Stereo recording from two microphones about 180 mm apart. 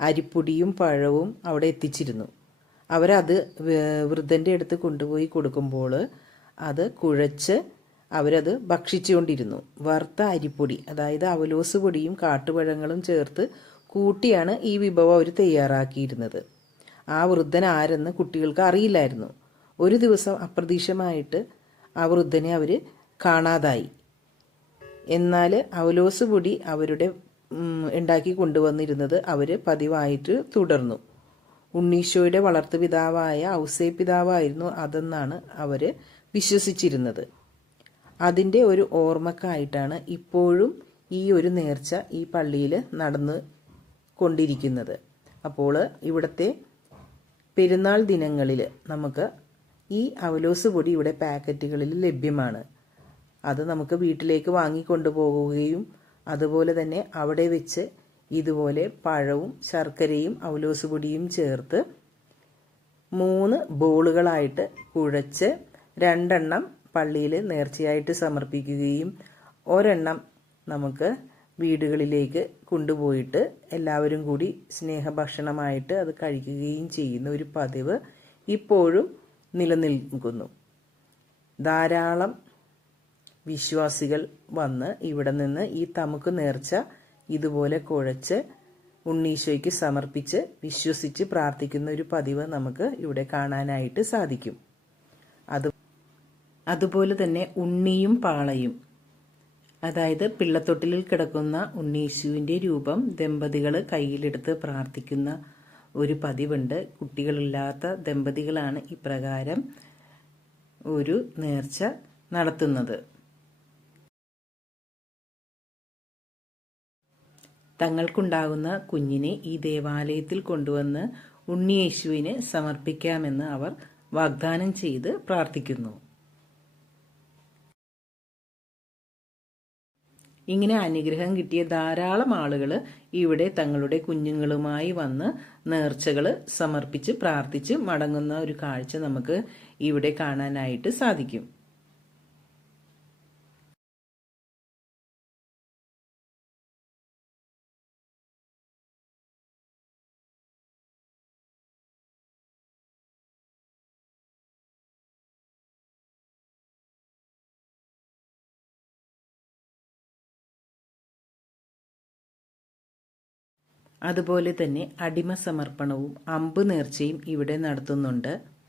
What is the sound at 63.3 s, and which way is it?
Speech, 10° left (ahead or behind).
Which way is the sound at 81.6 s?
10° left (ahead or behind).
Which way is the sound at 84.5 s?
10° left (ahead or behind).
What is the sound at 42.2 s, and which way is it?
Speech, 20° left (ahead or behind).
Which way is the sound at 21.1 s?
25° left (ahead or behind).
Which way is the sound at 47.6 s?
15° left (ahead or behind).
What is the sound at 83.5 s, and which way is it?
Speech, 10° left (ahead or behind).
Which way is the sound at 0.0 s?
25° left (ahead or behind).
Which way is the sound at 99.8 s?
10° left (ahead or behind).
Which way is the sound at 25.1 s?
25° left (ahead or behind).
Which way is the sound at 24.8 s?
45° left (ahead or behind).